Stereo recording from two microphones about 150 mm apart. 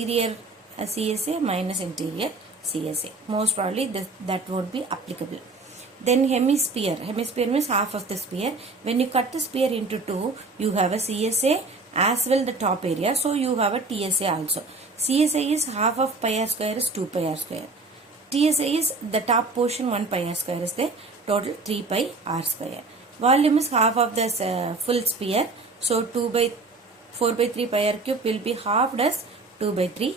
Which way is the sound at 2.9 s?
40° right (ahead or behind).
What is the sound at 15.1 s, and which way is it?
A woman's voice, 45° right (ahead or behind).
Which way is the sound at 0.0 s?
45° right (ahead or behind).